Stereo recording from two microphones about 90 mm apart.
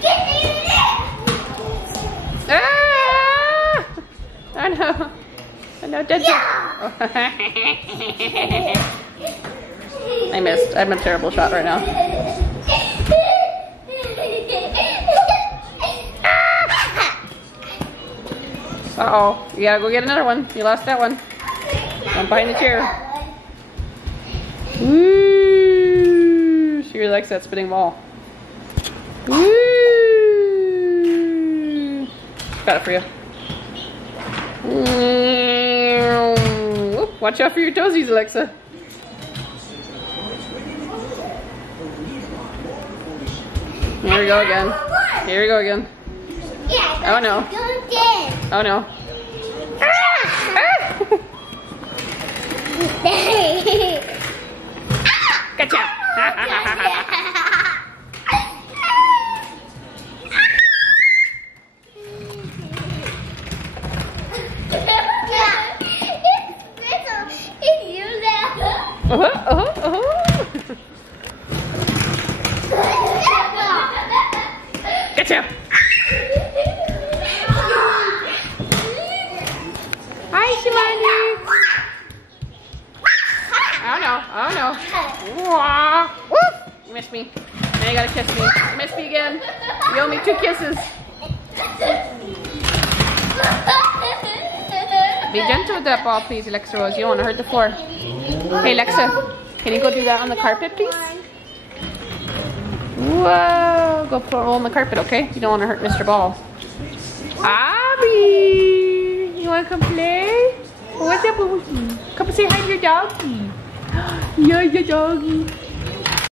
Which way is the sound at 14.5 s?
20° right (ahead or behind).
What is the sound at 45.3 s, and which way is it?
Speech, 15° left (ahead or behind).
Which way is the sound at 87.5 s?
20° left (ahead or behind).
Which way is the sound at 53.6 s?
15° left (ahead or behind).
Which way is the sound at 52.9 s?
15° right (ahead or behind).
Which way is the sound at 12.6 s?
20° right (ahead or behind).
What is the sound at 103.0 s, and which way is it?
A woman's voice, 20° right (ahead or behind).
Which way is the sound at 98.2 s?
20° right (ahead or behind).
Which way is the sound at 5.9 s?
10° left (ahead or behind).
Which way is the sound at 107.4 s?
25° left (ahead or behind).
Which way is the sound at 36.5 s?
15° left (ahead or behind).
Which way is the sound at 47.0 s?
20° left (ahead or behind).